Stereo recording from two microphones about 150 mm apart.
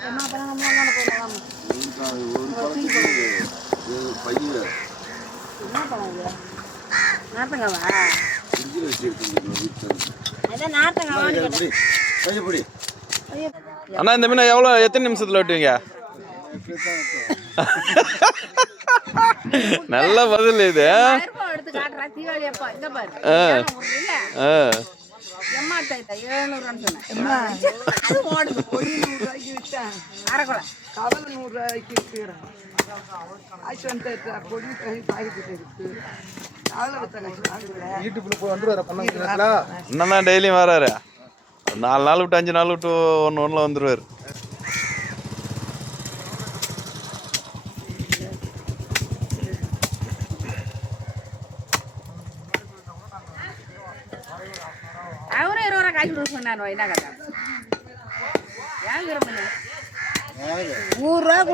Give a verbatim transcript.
அண்ணா இந்த மீனை எவ்வளோ எத்தனை நிமிஷத்தில் வெட்டுவீங்க? நல்ல பதில் இது. என்னண்ணா டெய்லியும் வராரு? நாலு நாள் விட்டு அஞ்சு நாள் விட்டு ஒன்று ஒன்றில் வந்துடுவார். அவரே இருபது ரூபா காய்ச்சி கொடுக்க சொன்னார். என்ன கதை? நூறுரூவா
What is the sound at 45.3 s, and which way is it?
Lawn mower, 5° right (ahead or behind).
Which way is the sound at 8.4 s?
30° left (ahead or behind).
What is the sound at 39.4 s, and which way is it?
Speech, 10° right (ahead or behind).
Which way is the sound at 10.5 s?
5° right (ahead or behind).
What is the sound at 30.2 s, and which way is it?
Speech, 15° left (ahead or behind).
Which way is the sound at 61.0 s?
20° right (ahead or behind).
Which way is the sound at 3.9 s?
30° right (ahead or behind).